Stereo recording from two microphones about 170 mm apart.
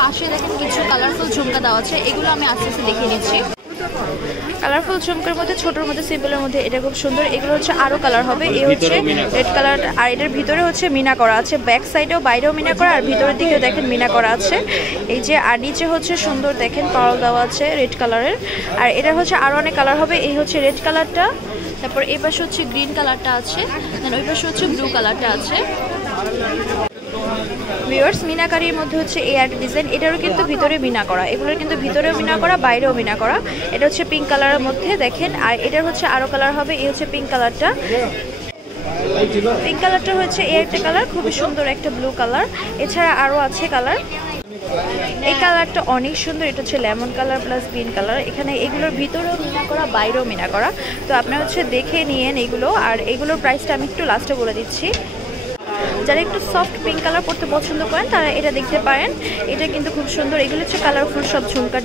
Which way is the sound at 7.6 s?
5° right (ahead or behind).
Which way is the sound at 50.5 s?
5° right (ahead or behind).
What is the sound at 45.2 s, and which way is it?
Speech, 5° right (ahead or behind).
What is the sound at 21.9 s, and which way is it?
A woman's voice, 10° left (ahead or behind).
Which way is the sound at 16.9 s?
Centre (ahead or behind).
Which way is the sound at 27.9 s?
5° right (ahead or behind).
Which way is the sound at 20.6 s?
10° right (ahead or behind).